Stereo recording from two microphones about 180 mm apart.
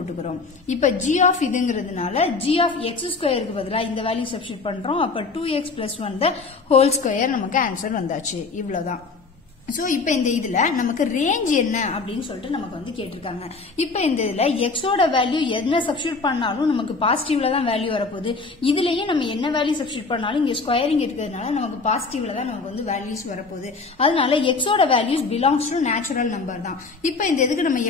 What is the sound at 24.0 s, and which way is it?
A woman's voice, 30° left (ahead or behind).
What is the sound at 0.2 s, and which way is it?
A woman's voice, 40° left (ahead or behind).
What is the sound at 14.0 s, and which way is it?
A woman's voice, 35° left (ahead or behind).